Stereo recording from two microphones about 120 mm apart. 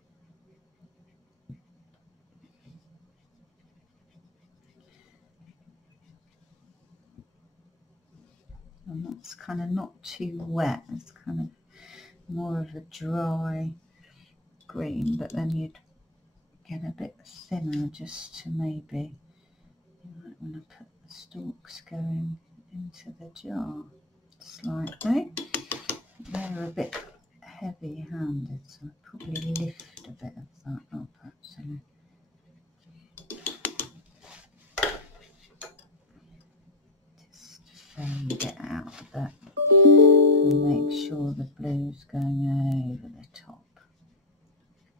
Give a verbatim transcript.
And that's kind of not too wet, it's kind of more of a dry green, but then you'd get a bit thinner just to maybe, you might want to put the stalks going into the jar slightly. They're a bit heavy handed, so I'd probably lift a bit of that up actually. Fade it out a bit and make sure the blue's going over the top.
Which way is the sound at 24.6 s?
10° left (ahead or behind).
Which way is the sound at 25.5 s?
15° left (ahead or behind).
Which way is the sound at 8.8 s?
Centre (ahead or behind).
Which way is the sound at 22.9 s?
5° right (ahead or behind).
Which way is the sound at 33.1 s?
15° left (ahead or behind).